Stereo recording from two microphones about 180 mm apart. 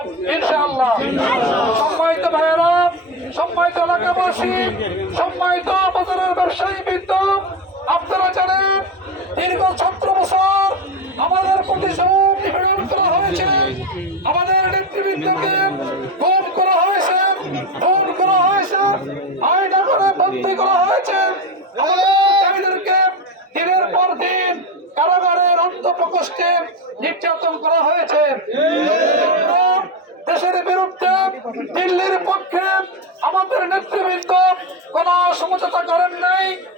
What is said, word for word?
ইনশাআল্লাহ। সম্মানিত ভাইয়েরা, সম্মানিত এলাকাবাসী, সম্মানিত বাজারের ব্যবসায়ী বৃন্দ, আপনারা জানেন দীর্ঘ সতেরো বছর আমাদের প্রতি নিপীড়ন করা হয়েছে, আমাদের নেতৃবৃন্দকে খুন করা হয়েছে, খুন করা হয়েছে, আয়না করে বন্দী করা হয়েছে। আমাদেরকে দিনের পর দিন কারাগারের অন্তঃপ্রকোষ্ঠে নির্যাতন করা হয়েছে। দেশের বিরুদ্ধে দিল্লির পক্ষে আমাদের নেতৃবৃন্দ কোন সমঝোতা করেন নাই।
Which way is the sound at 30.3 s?
35° right (ahead or behind).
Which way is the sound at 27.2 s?
60° right (ahead or behind).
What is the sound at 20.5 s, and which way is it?
Speech, 35° right (ahead or behind).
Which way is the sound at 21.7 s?
20° right (ahead or behind).